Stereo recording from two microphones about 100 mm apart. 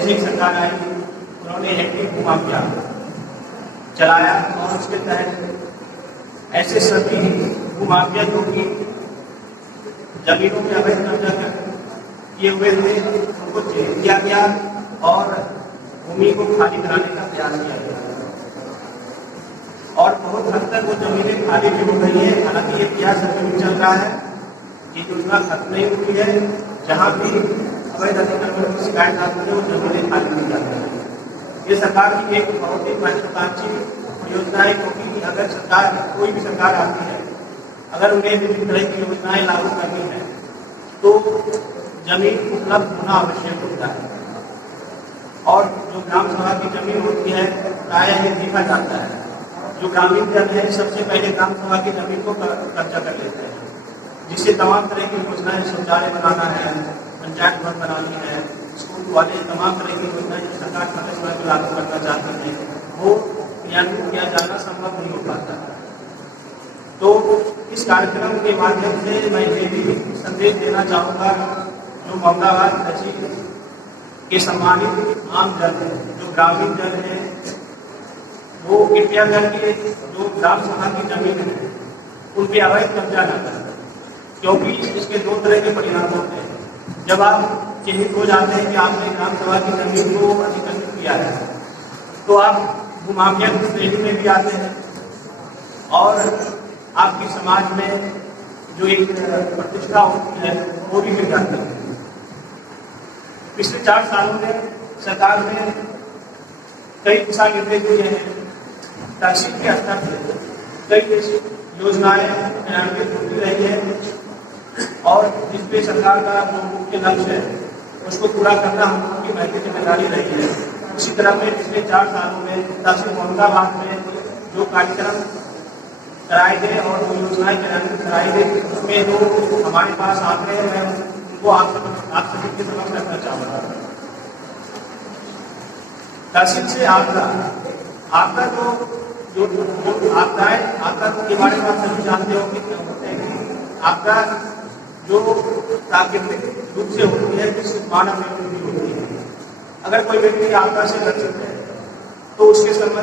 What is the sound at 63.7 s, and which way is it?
A man's voice, 30° left (ahead or behind).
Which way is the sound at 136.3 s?
30° left (ahead or behind).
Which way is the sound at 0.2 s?
30° left (ahead or behind).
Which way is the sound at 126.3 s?
25° left (ahead or behind).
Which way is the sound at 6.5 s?
30° left (ahead or behind).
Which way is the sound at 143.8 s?
30° left (ahead or behind).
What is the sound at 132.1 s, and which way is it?
A man's voice, 30° left (ahead or behind).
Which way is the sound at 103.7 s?
30° left (ahead or behind).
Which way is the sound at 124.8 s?
30° left (ahead or behind).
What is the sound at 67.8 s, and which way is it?
A man's voice, 30° left (ahead or behind).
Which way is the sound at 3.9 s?
25° left (ahead or behind).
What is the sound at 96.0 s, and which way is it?
A man's voice, 30° left (ahead or behind).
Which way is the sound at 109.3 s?
30° left (ahead or behind).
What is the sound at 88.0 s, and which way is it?
A man's voice, 25° left (ahead or behind).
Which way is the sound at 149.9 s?
30° left (ahead or behind).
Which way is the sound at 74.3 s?
30° left (ahead or behind).